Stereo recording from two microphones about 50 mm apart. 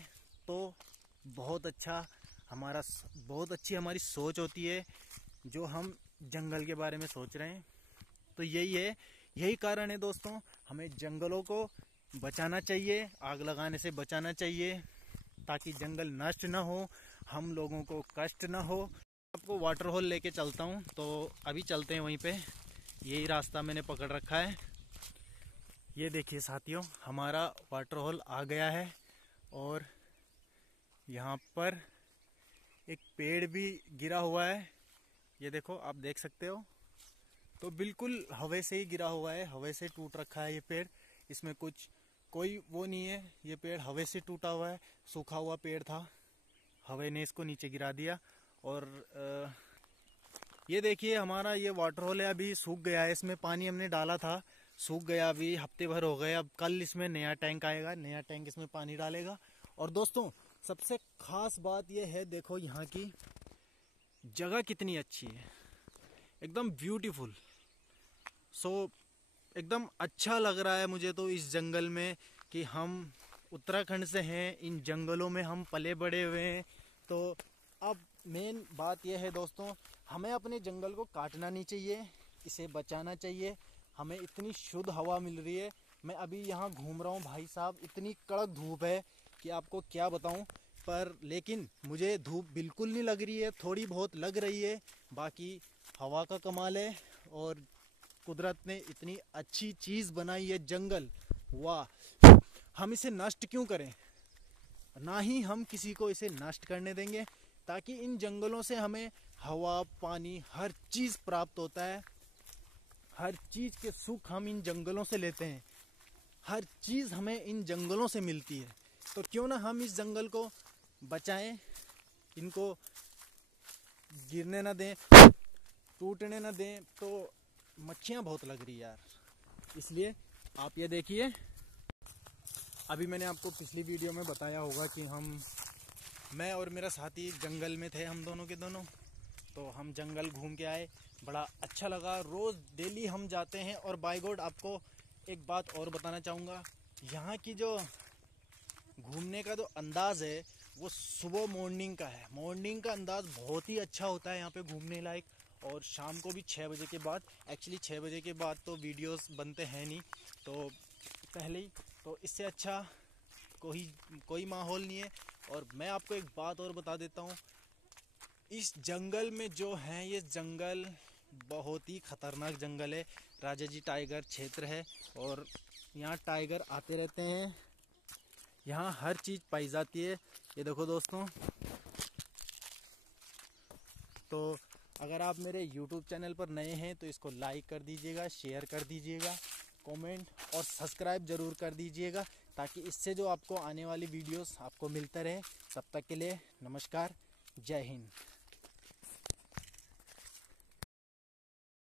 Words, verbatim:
तो बहुत अच्छा हमारा बहुत अच्छी हमारी सोच होती है जो हम जंगल के बारे में सोच रहे हैं। तो यही है, यही कारण है दोस्तों, हमें जंगलों को बचाना चाहिए, आग लगाने से बचाना चाहिए ताकि जंगल नष्ट ना हो, हम लोगों को कष्ट ना हो। आपको वाटर होल लेके चलता हूँ, तो अभी चलते हैं वहीं पे। यही रास्ता मैंने पकड़ रखा है। ये देखिए साथियों, हमारा वाटर होल आ गया है और यहाँ पर एक पेड़ भी गिरा हुआ है। ये देखो, आप देख सकते हो। तो बिल्कुल हवा से ही गिरा हुआ है, हवा से टूट रखा है ये पेड़। इसमें कुछ कोई वो नहीं है, ये पेड़ हवा से टूटा हुआ है। सूखा हुआ पेड़ था, हवा ने इसको नीचे गिरा दिया। और आ, ये देखिए हमारा ये वाटर होल है, अभी सूख गया है। इसमें पानी हमने डाला था, सूख गया, अभी हफ्ते भर हो गए। अब कल इसमें नया टैंक आएगा, नया टैंक इसमें पानी डालेगा। और दोस्तों सबसे खास बात यह है, देखो यहाँ की जगह कितनी अच्छी है, एकदम ब्यूटीफुल। सो एकदम अच्छा लग रहा है मुझे तो इस जंगल में कि हम उत्तराखंड से हैं, इन जंगलों में हम पले बड़े हुए हैं। तो अब मेन बात यह है दोस्तों, हमें अपने जंगल को काटना नहीं चाहिए, इसे बचाना चाहिए। हमें इतनी शुद्ध हवा मिल रही है। मैं अभी यहाँ घूम रहा हूँ भाई साहब, इतनी कड़क धूप है कि आपको क्या बताऊँ, पर लेकिन मुझे धूप बिल्कुल नहीं लग रही है, थोड़ी बहुत लग रही है। बाकी हवा का कमाल है और कुदरत ने इतनी अच्छी चीज़ बनाई है जंगल, वाह। हम इसे नष्ट क्यों करें, ना ही हम किसी को इसे नष्ट करने देंगे, ताकि इन जंगलों से हमें हवा, पानी, हर चीज़ प्राप्त होता है। हर चीज़ के सुख हम इन जंगलों से लेते हैं, हर चीज़ हमें इन जंगलों से मिलती है। तो क्यों ना हम इस जंगल को बचाएं, इनको गिरने ना दें, टूटने ना दें। तो मक्खियाँ बहुत लग रही यार, इसलिए आप ये देखिए, अभी मैंने आपको पिछली वीडियो में बताया होगा कि हम मैं और मेरा साथी जंगल में थे, हम दोनों के दोनों। तो हम जंगल घूम के आए, बड़ा अच्छा लगा। रोज़ डेली हम जाते हैं। और बाय गॉड आपको एक बात और बताना चाहूँगा, यहाँ की जो घूमने का जो अंदाज़ है वो सुबह मॉर्निंग का है। मॉर्निंग का अंदाज़ बहुत ही अच्छा होता है यहाँ पे घूमने लायक। और शाम को भी छः बजे के बाद, एक्चुअली छः बजे के बाद तो वीडियोस बनते हैं नहीं, तो पहले ही, तो इससे अच्छा कोई कोई माहौल नहीं है। और मैं आपको एक बात और बता देता हूँ, इस जंगल में जो है, ये जंगल बहुत ही ख़तरनाक जंगल है। राजा जी टाइगर क्षेत्र है और यहाँ टाइगर आते रहते हैं, यहाँ हर चीज़ पाई जाती है। ये देखो दोस्तों, तो अगर आप मेरे यूट्यूब चैनल पर नए हैं तो इसको लाइक कर दीजिएगा, शेयर कर दीजिएगा, कमेंट और सब्सक्राइब ज़रूर कर दीजिएगा, ताकि इससे जो आपको आने वाली वीडियोस आपको मिलता रहे। तब तक के लिए नमस्कार, जय हिंद।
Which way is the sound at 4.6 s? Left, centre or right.
Centre.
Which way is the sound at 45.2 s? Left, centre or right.
Right.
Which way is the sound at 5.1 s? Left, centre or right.
Right.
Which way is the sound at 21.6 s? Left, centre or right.
Right.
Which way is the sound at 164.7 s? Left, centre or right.
Centre.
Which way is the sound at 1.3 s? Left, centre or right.
Right.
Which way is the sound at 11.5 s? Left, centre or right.
Right.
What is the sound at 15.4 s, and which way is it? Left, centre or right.
Speech, right.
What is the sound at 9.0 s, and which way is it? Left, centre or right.
Speech, centre.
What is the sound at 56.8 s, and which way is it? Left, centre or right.
Speech, right.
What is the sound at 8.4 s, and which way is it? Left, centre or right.
Speech, right.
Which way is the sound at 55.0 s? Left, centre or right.
Centre.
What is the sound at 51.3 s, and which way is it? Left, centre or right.
Speech, right.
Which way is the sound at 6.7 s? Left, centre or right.
Right.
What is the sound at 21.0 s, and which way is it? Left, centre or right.
Speech, centre.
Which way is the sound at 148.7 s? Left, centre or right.
Right.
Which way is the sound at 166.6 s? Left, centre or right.
Right.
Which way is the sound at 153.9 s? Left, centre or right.
Centre.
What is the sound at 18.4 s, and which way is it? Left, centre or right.
Speech, right.